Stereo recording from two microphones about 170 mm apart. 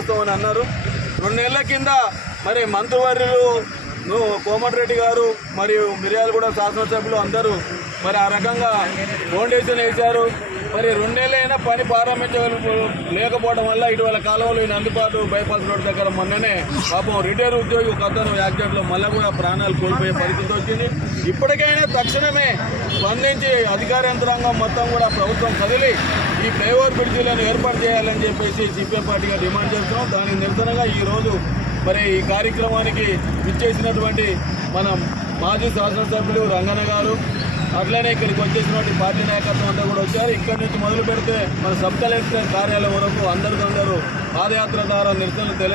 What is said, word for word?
అని అన్నారు. రెండు నెలల కింద మరి మంత్రివర్యులు కోమటిరెడ్డి గారు మరియు మిర్యాలగూడ శాసనసభ్యులు అందరూ మరి ఆ రకంగా ఫౌండేషన్ వేశారు. మరి రెండేళ్ళైనా పని ప్రారంభించగల లేకపోవడం వల్ల ఇటీవల కాలంలో ఈ నందిపాటు బైపాస్ రోడ్ దగ్గర మొన్ననే పాపం రిటైర్ ఉద్యోగి ఒక అతను యాక్సిడెంట్లో మళ్ళీ కూడా ప్రాణాలు కోల్పోయే పరిస్థితి వచ్చింది. ఇప్పటికైనా తక్షణమే స్పందించి అధికార యంత్రాంగం మొత్తం కూడా ప్రభుత్వం కదిలి ఈ ఫ్లైఓవర్ బ్రిడ్జీలను ఏర్పాటు చేయాలని చెప్పేసి సిపిఎం పార్టీగా డిమాండ్ చేస్తున్నాం. దానికి నిరసనగా ఈరోజు మరి ఈ కార్యక్రమానికి ఇచ్చేసినటువంటి మనం మాజీ శాసనసభ్యులు రంగన్న గారు అట్లనే ఇక్కడికి వచ్చేసినటువంటి పార్టీ నాయకత్వం అంతా కూడా వచ్చారు. ఇక్కడి నుంచి మొదలు పెడితే మన సబ్ కలెక్టర్ కార్యాలయం వరకు అందరికీ అందరూ పాదయాత్ర ద్వారా నిరసనలు తెలియ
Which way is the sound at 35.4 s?
50° right (ahead or behind).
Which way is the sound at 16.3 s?
45° right (ahead or behind).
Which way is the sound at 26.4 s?
55° right (ahead or behind).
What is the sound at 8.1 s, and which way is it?
A man's voice, 45° right (ahead or behind).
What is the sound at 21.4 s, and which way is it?
A man's voice, 50° right (ahead or behind).